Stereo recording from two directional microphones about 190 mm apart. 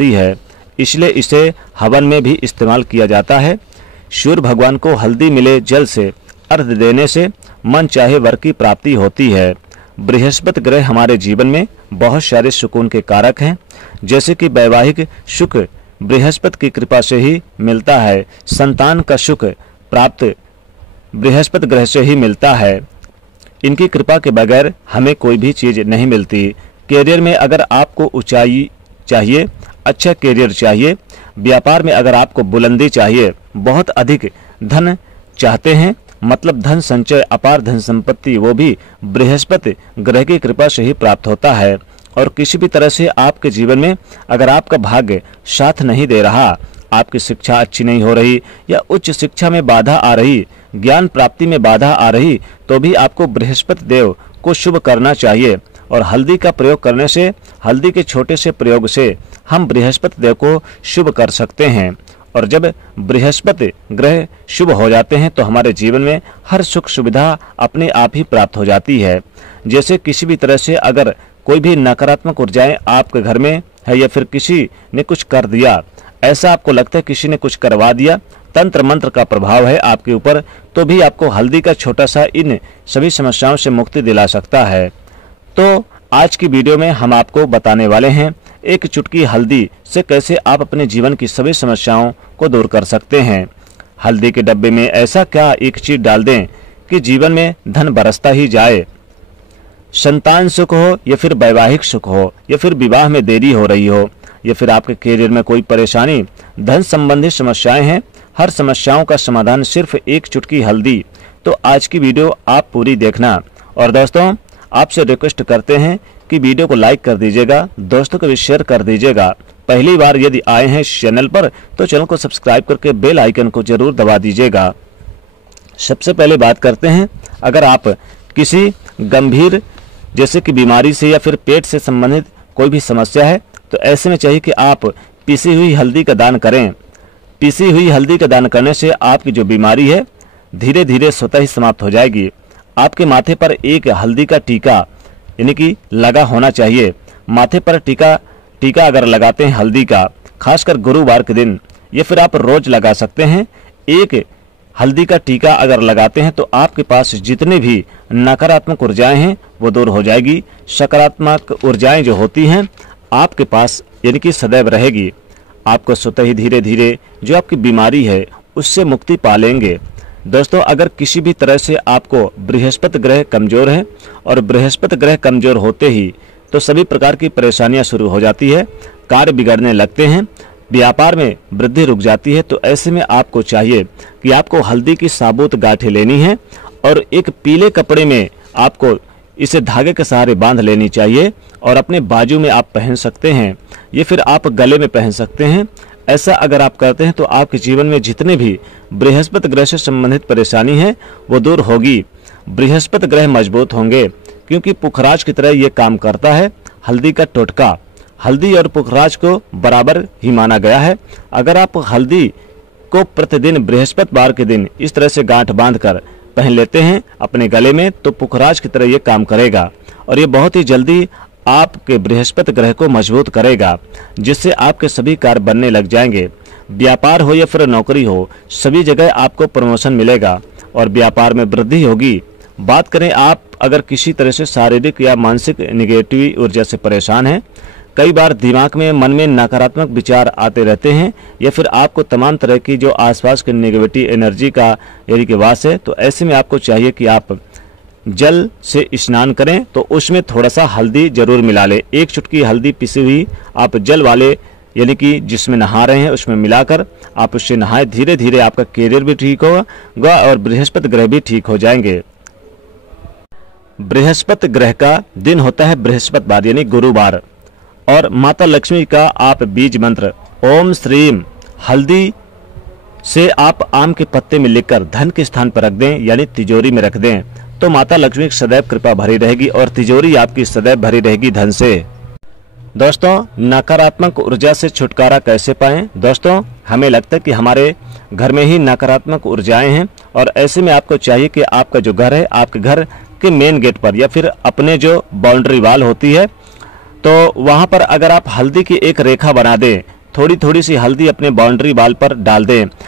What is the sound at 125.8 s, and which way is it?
Speech, 40° right (ahead or behind).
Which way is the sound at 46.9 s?
40° right (ahead or behind).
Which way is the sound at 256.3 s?
40° right (ahead or behind).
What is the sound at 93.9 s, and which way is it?
Speech, 45° right (ahead or behind).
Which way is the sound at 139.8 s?
40° right (ahead or behind).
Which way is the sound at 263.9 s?
40° right (ahead or behind).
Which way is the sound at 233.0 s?
45° right (ahead or behind).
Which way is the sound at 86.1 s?
40° right (ahead or behind).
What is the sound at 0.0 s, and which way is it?
A man's voice, 45° right (ahead or behind).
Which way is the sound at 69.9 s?
40° right (ahead or behind).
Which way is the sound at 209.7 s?
40° right (ahead or behind).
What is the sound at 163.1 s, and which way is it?
Speech, 40° right (ahead or behind).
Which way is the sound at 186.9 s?
40° right (ahead or behind).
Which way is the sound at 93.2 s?
45° right (ahead or behind).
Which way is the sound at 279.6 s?
40° right (ahead or behind).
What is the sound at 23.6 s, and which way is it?
Speech, 40° right (ahead or behind).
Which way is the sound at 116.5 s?
40° right (ahead or behind).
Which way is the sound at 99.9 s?
40° right (ahead or behind).